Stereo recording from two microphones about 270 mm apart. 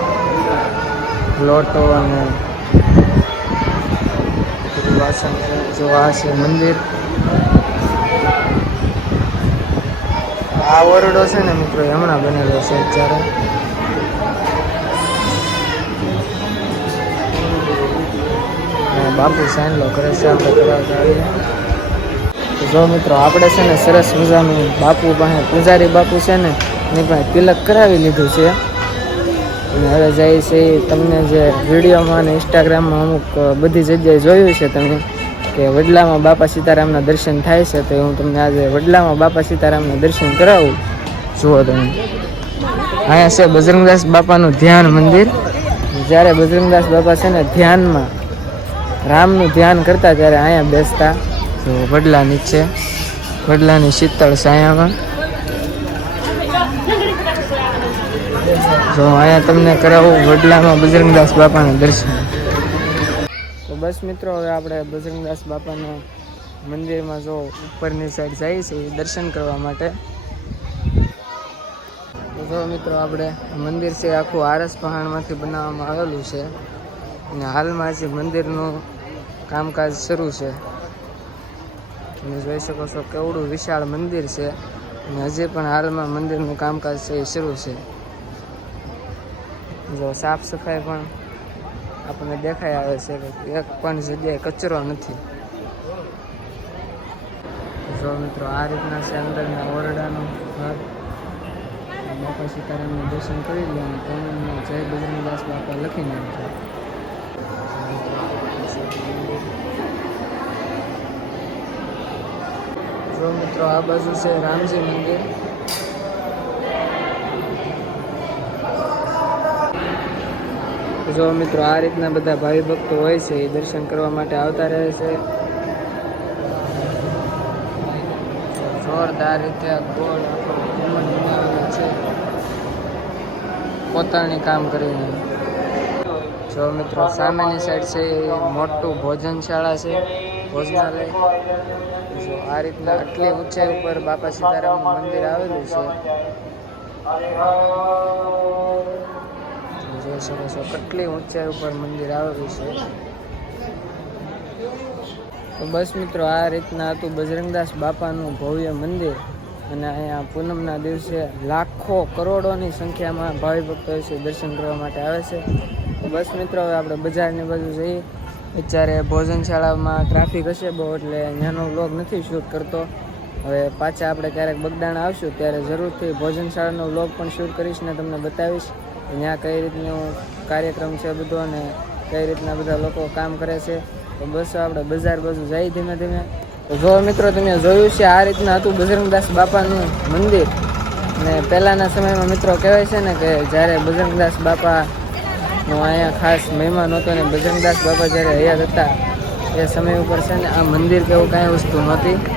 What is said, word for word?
લોટો અને વાસણ છે. જો આ છે મંદિર. આ ઓરડો છે ને મિત્રો હમણાં બનેલો છે અત્યારે. બાપુ સાંડલો કરે છે, આપણે કરાવતા આવીએ. તો જો મિત્રો આપણે છે ને સરસ મજાનું બાપુ પાસે પૂજારી બાપુ છે ને એની પાસે તિલક કરાવી લીધું છે. અને હવે જાય છે તમને જે વિડીયોમાં અને ઇન્સ્ટાગ્રામમાં અમુક બધી જગ્યાએ જોયું છે તમે કે વડલામાં બાપા સીતારામના દર્શન થાય છે, તો હું તમને આજે વડલામાં બાપા સીતારામના દર્શન કરાવું. જુઓ તમે અહીંયા છે બજરંગદાસ બાપાનું ધ્યાન મંદિર. જ્યારે બજરંગદાસ બાપા છે ને ધ્યાનમાં રામનું ધ્યાન કરતા ત્યારે અહીંયા બેસતા. તો વડલાની છે, વડલાની શીતળ છાયામાં. તો અહીંયા તમને કરાવું વડલામાં બજરંગદાસ બાપાના દર્શન. તો બસ મિત્રો હવે આપણે બજરંગદાસ બાપાના મંદિરમાં જો ઉપરની સાઈડ જાય છે દર્શન કરવા માટે. તો જો મિત્રો આપણે મંદિર છે આખું આરસ પહાણમાંથી બનાવવામાં આવેલું છે અને હાલમાં જે મંદિરનું કામકાજ શરૂ છે. તમે જોઈ શકો છો કેવડું વિશાળ મંદિર છે અને હજી પણ હાલમાં મંદિરનું કામકાજ છે એ શરૂ છે. જો સાફ સફાઈ પણ આપણને દેખાઈ આવે છે કે એક પણ જગ્યાએ કચરો નથી. જો મિત્રો આ રીતના છે અંદરના ઓરડાનો ભાગ. બાપા સીતારામનું દર્શન કરી લે અને કોમેન્ટમાં જય બજરંગદાસ બાપા લખી નાખજો. જો મિત્રો આ બાજુ છે રામજી મંદિર. જો મિત્રો આ રીતના બધા ભાવિ ભક્તો હોય છે એ દર્શન કરવા માટે આવતા રહે છે. જોરદાર રીતે ગોળ બનાવેલો છે પોતાની કામ કરીને. જો મિત્રો સામેની સાઈડ છે એ મોટું ભોજનશાળા છે, ભોજનાલય. જો આ રીતના આટલી ઊંચાઈ ઉપર બાપા સીતારામનું મંદિર આવેલું છે. જોઈ શકો છો કેટલી ઊંચાઈ ઉપર મંદિર આવેલું છે. તો બસ મિત્રો આ રીતના હતું બજરંગદાસ બાપાનું ભવ્ય મંદિર. અને અહીંયા પૂનમના દિવસે લાખો કરોડોની સંખ્યામાં ભાવિ ભક્તો છે દર્શન કરવા માટે આવે છે. તો બસ મિત્રો હવે આપણે બજારની બાજુ જઈએ. અત્યારે ભોજનશાળામાં ટ્રાફિક હશે બહુ એટલે અહીંયાનો વ્લોગ નથી શૂટ કરતો. હવે પાછા આપણે ક્યારેક બગદાણા આવશું ત્યારે જરૂરથી ભોજનશાળાનો વ્લોગ પણ શૂટ કરીશ ને તમને બતાવીશ ત્યાં કઈ રીતનું કાર્યક્રમ છે બધો અને કઈ રીતના બધા લોકો કામ કરે છે. તો બસ આપણે બજાર બાજુ જઈએ ધીમે ધીમે. તો જો મિત્રો તમે જોયું છે આ રીતના હતું બજરંગદાસ બાપાનું મંદિર. અને પહેલાંના સમયમાં મિત્રો કહેવાય છે ને કે જ્યારે બજરંગદાસ બાપાનો અહીંયા ખાસ મહેમાન હતો ને બજરંગદાસ બાપા જ્યારે હયાત હતા એ સમય ઉપર છે ને આ મંદિર કે એવું કાંઈ વસ્તુ નહોતી.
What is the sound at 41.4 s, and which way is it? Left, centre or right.
Speech, centre.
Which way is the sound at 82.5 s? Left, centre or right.
Centre.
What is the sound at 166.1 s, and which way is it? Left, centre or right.
Speech, centre.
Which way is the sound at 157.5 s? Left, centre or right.
Centre.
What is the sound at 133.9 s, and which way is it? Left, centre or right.
Speech, centre.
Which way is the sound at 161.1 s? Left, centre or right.
Centre.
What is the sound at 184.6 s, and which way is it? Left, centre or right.
Speech, centre.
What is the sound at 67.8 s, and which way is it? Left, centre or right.
Speech, centre.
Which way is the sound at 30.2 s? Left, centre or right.
Centre.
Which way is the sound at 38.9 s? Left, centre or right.
Centre.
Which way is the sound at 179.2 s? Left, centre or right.
Centre.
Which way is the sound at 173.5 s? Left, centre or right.
Centre.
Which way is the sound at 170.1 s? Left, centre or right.
Left.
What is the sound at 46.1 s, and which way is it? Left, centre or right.
Speech, centre.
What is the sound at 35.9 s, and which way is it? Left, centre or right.
A man's voice, centre.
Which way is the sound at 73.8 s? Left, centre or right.
Centre.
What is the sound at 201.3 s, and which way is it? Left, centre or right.
Speech, centre.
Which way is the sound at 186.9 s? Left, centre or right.
Centre.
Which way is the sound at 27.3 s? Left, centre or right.
Centre.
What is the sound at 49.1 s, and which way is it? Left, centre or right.
Speech, centre.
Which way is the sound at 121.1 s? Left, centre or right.
Centre.